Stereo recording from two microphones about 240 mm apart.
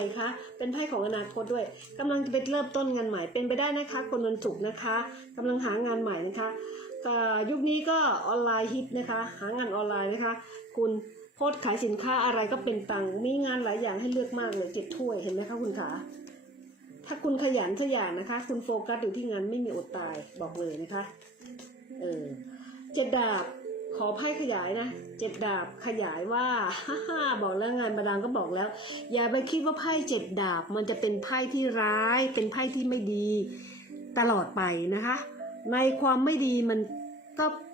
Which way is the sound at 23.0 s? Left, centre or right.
Centre.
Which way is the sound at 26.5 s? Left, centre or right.
Left.